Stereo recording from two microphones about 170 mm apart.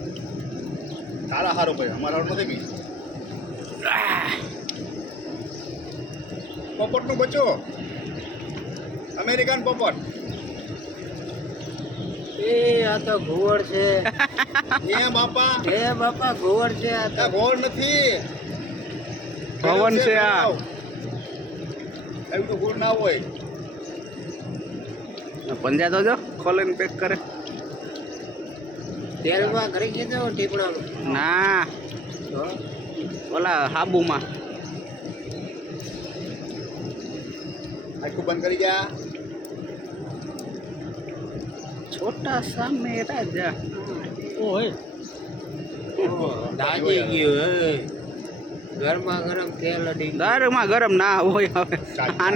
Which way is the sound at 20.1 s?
5° right (ahead or behind).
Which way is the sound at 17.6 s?
40° left (ahead or behind).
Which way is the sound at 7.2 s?
50° left (ahead or behind).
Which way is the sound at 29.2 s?
20° left (ahead or behind).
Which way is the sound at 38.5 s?
35° left (ahead or behind).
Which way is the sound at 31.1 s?
5° right (ahead or behind).